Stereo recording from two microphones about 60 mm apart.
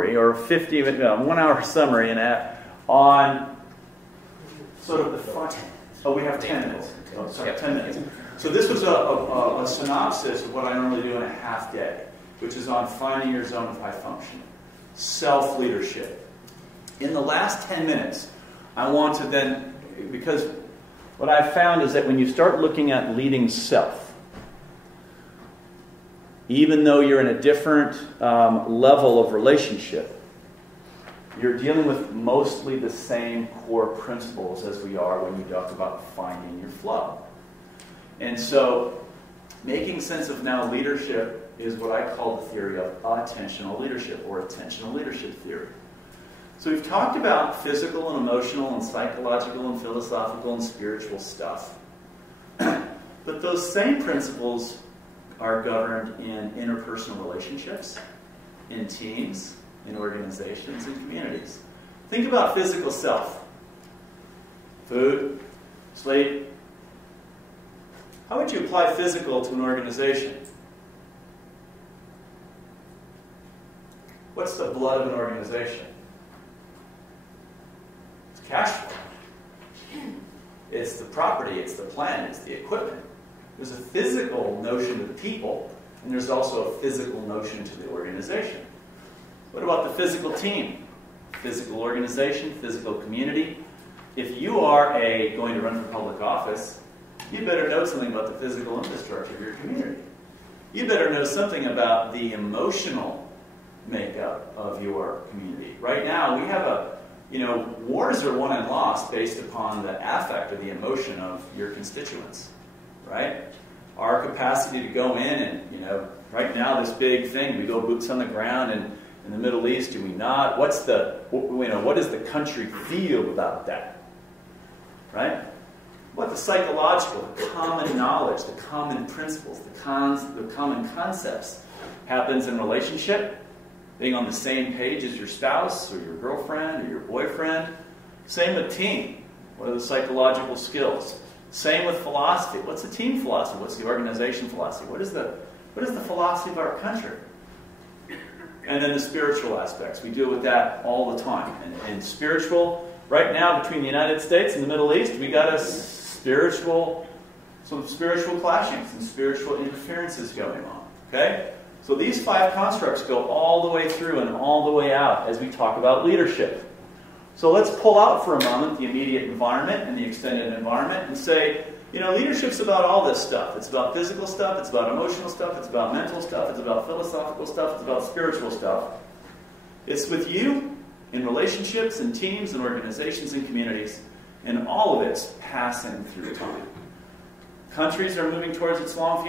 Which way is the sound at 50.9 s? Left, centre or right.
Left.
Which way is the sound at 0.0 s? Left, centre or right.
Left.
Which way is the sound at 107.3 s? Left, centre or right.
Left.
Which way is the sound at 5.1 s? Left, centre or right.
Left.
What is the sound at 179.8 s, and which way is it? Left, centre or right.
A man's voice, left.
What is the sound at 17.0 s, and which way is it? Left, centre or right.
Speech, left.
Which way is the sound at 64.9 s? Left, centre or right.
Left.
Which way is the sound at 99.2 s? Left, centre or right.
Left.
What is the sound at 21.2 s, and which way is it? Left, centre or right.
Speech, left.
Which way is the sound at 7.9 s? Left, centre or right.
Left.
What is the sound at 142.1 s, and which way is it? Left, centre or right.
Speech, left.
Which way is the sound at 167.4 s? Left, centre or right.
Left.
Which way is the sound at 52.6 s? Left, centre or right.
Left.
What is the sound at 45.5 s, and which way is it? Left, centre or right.
Speech, left.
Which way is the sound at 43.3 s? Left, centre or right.
Left.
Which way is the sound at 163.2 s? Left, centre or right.
Left.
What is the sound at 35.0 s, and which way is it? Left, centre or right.
A man's voice, left.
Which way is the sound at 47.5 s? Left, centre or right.
Left.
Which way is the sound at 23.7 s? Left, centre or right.
Centre.